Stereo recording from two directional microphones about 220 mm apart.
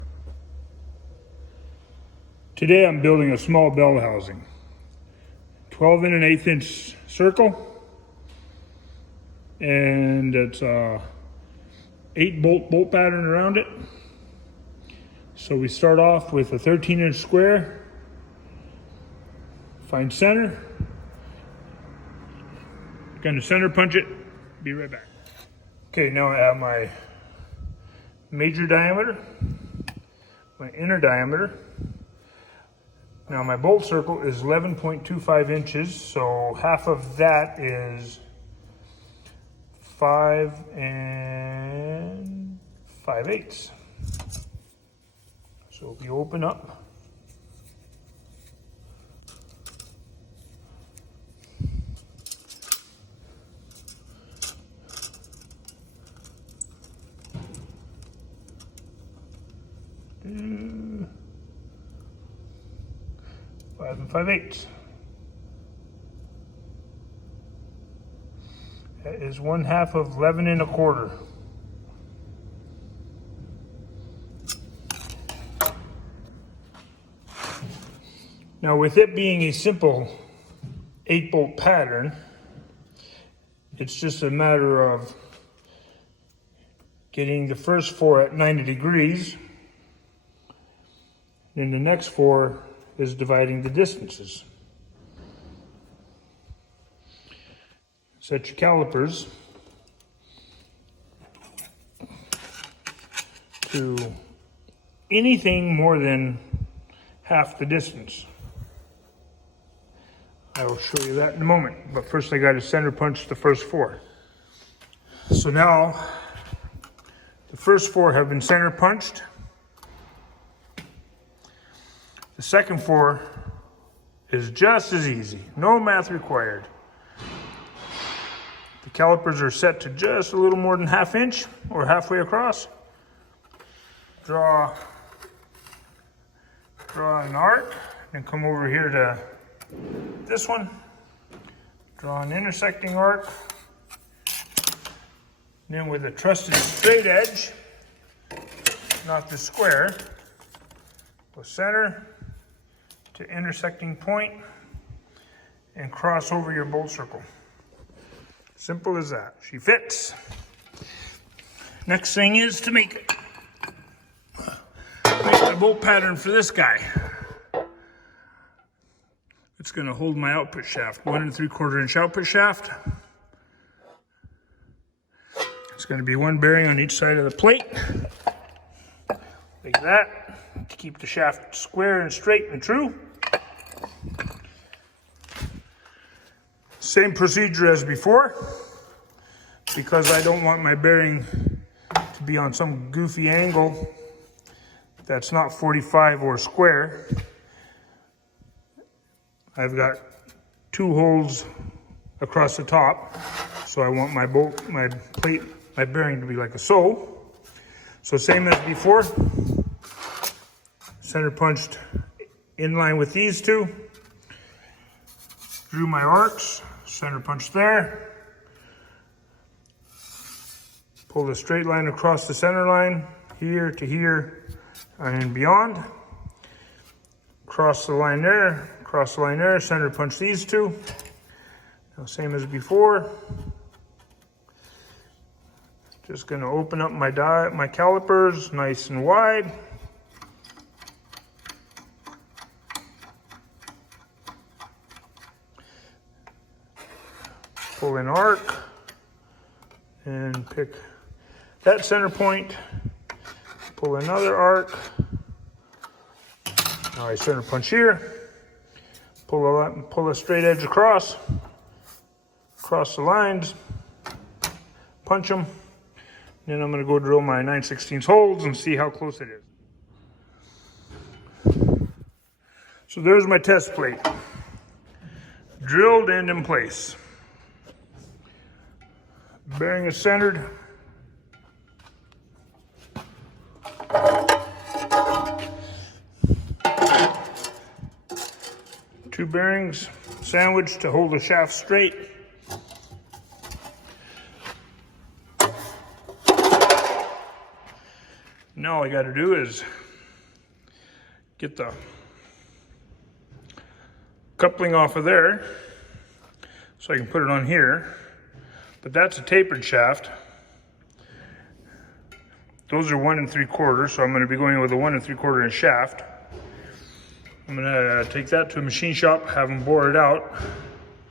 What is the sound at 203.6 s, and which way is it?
Speech, 15° left (ahead or behind).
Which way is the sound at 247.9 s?
5° left (ahead or behind).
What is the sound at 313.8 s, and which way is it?
Speech, 40° right (ahead or behind).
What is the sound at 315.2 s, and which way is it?
Speech, 25° left (ahead or behind).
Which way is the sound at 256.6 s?
5° left (ahead or behind).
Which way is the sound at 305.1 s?
5° left (ahead or behind).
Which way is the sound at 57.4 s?
15° left (ahead or behind).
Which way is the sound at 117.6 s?
20° left (ahead or behind).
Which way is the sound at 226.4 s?
10° left (ahead or behind).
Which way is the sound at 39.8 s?
15° right (ahead or behind).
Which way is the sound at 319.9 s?
5° left (ahead or behind).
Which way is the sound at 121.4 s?
15° left (ahead or behind).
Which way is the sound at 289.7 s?
5° left (ahead or behind).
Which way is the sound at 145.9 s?
20° left (ahead or behind).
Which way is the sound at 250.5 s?
10° left (ahead or behind).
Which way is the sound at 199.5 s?
15° left (ahead or behind).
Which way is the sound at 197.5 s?
20° left (ahead or behind).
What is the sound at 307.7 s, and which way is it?
A man's voice, 15° left (ahead or behind).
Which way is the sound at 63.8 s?
10° right (ahead or behind).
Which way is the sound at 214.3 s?
10° left (ahead or behind).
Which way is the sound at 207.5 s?
15° left (ahead or behind).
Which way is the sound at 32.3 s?
15° right (ahead or behind).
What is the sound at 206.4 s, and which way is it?
Speech, 15° left (ahead or behind).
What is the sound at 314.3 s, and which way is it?
Speech, 20° left (ahead or behind).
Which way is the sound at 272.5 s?
10° left (ahead or behind).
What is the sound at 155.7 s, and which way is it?
A man's voice, 15° left (ahead or behind).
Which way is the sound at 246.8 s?
10° left (ahead or behind).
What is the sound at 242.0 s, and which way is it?
Tick-tock, centre (ahead or behind).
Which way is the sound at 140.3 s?
15° left (ahead or behind).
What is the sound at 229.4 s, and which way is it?
Speech, 10° left (ahead or behind).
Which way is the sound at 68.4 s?
45° right (ahead or behind).